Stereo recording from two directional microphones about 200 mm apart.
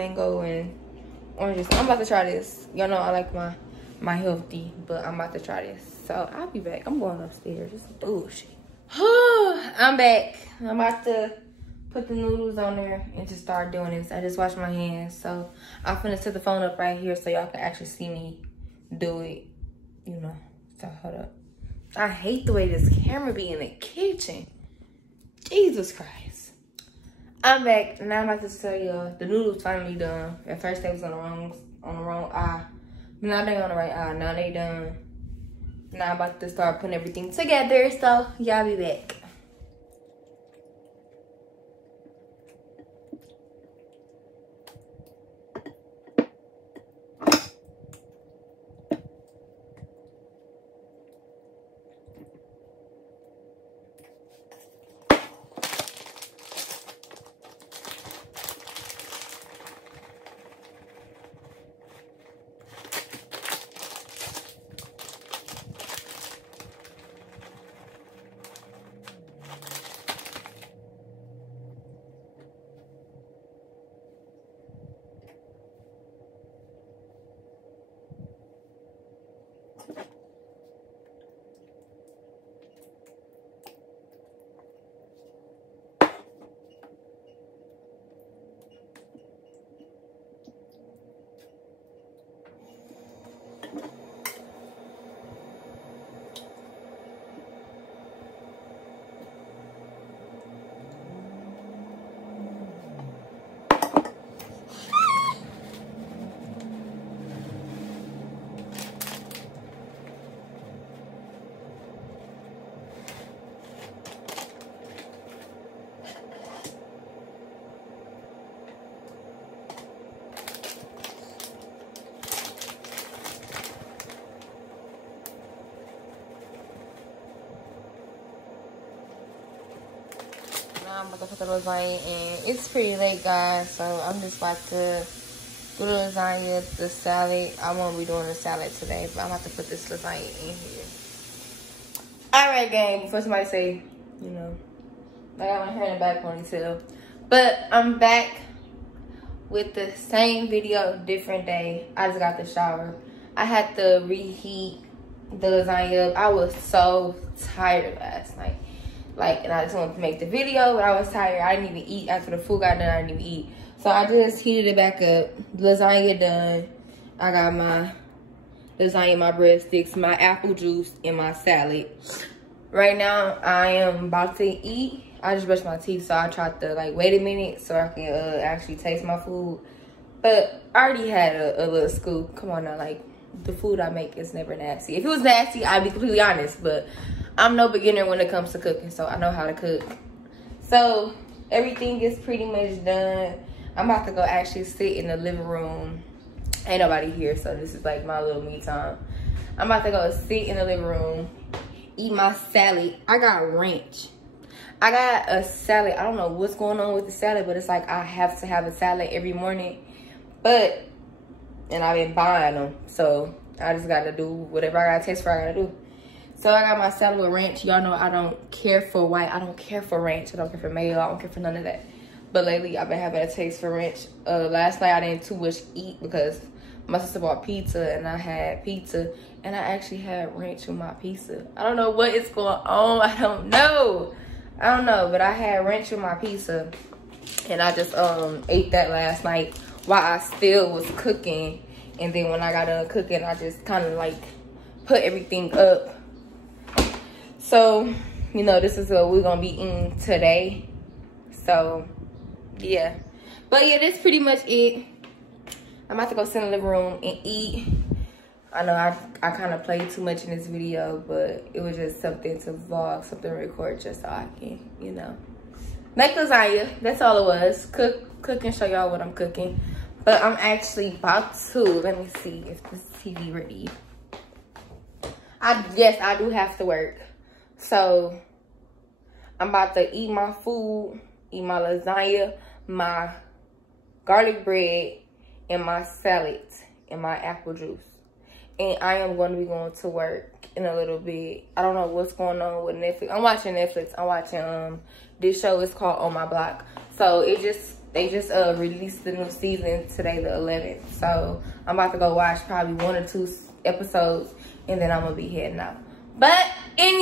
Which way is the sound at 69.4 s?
5° right (ahead or behind).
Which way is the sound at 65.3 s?
Centre (ahead or behind).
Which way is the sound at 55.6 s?
Centre (ahead or behind).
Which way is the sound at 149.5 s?
Centre (ahead or behind).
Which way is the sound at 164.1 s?
15° right (ahead or behind).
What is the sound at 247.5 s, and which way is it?
Speech, 10° left (ahead or behind).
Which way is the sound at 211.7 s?
10° left (ahead or behind).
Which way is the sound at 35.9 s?
Centre (ahead or behind).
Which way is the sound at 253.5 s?
20° right (ahead or behind).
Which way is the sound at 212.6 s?
10° left (ahead or behind).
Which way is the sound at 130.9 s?
20° right (ahead or behind).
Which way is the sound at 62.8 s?
Centre (ahead or behind).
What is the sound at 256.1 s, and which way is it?
A woman's voice, 5° left (ahead or behind).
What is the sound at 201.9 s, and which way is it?
A woman's voice, 20° right (ahead or behind).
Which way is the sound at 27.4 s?
5° left (ahead or behind).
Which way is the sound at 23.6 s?
5° left (ahead or behind).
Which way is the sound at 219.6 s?
5° left (ahead or behind).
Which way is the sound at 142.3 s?
5° left (ahead or behind).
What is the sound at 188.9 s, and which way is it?
A woman's voice, 5° left (ahead or behind).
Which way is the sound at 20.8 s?
5° left (ahead or behind).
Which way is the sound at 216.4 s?
15° right (ahead or behind).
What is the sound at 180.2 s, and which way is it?
Speech, 10° left (ahead or behind).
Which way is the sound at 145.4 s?
10° left (ahead or behind).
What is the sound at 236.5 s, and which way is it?
A woman's voice, 5° left (ahead or behind).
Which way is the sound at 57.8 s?
Centre (ahead or behind).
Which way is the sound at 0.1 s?
Centre (ahead or behind).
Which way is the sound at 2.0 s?
Centre (ahead or behind).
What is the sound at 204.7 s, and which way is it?
A woman's voice, 5° left (ahead or behind).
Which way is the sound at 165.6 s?
20° right (ahead or behind).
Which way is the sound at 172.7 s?
5° left (ahead or behind).